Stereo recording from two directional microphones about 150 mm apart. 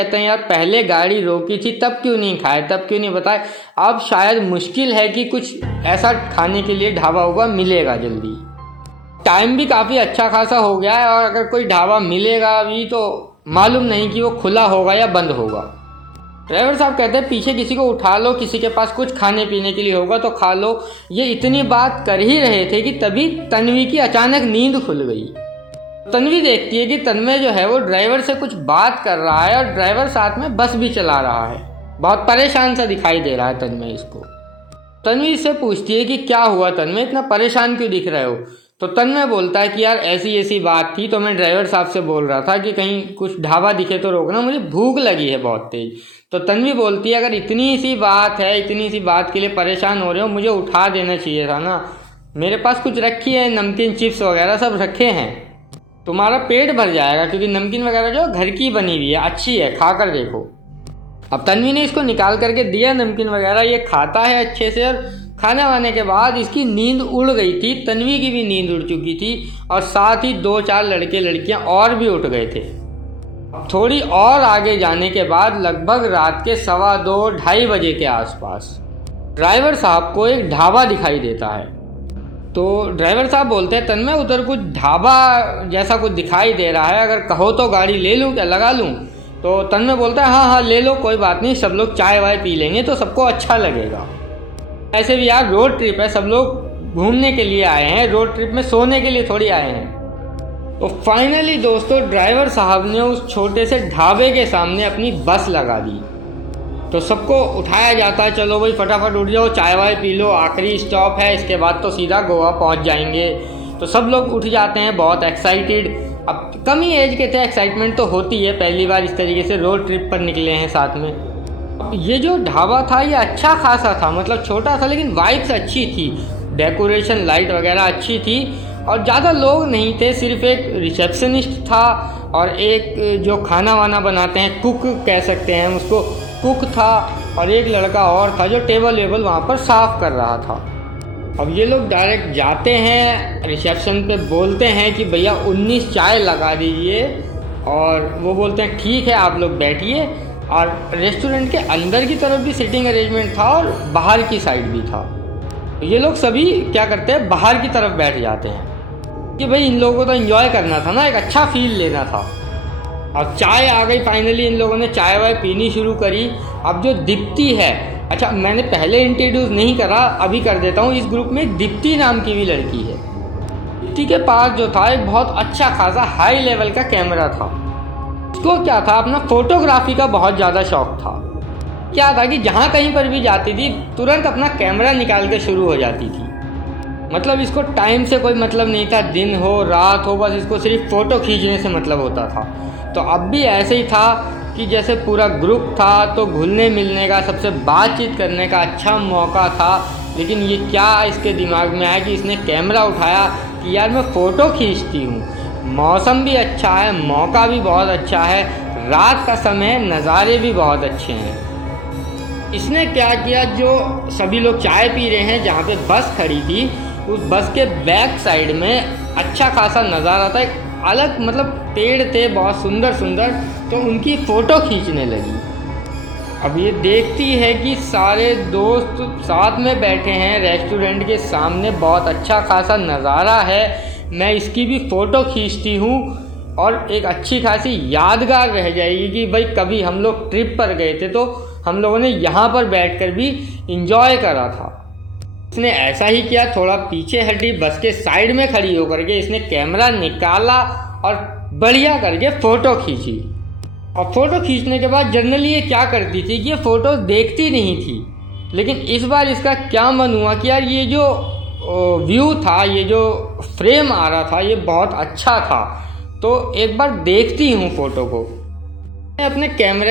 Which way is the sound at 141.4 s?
55° right (ahead or behind).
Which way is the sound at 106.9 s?
45° right (ahead or behind).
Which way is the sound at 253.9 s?
50° right (ahead or behind).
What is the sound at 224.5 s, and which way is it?
Speech, 35° right (ahead or behind).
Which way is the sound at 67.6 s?
35° right (ahead or behind).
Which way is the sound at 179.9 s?
35° right (ahead or behind).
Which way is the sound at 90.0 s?
40° right (ahead or behind).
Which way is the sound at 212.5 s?
45° right (ahead or behind).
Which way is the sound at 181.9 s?
40° right (ahead or behind).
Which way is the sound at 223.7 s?
60° right (ahead or behind).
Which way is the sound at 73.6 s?
40° right (ahead or behind).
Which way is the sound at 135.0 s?
50° right (ahead or behind).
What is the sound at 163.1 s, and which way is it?
A man's voice, 45° right (ahead or behind).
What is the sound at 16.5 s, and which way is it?
Speech, 40° right (ahead or behind).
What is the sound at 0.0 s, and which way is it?
Speech, 40° right (ahead or behind).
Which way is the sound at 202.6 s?
40° right (ahead or behind).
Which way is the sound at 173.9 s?
40° right (ahead or behind).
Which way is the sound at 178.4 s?
40° right (ahead or behind).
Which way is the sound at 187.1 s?
45° right (ahead or behind).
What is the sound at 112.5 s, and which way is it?
A man's voice, 35° right (ahead or behind).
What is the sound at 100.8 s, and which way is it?
A man's voice, 45° right (ahead or behind).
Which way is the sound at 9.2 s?
40° right (ahead or behind).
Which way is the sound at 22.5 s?
35° right (ahead or behind).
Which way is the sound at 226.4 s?
60° right (ahead or behind).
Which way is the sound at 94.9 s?
40° right (ahead or behind).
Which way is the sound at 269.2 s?
50° right (ahead or behind).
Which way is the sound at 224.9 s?
30° right (ahead or behind).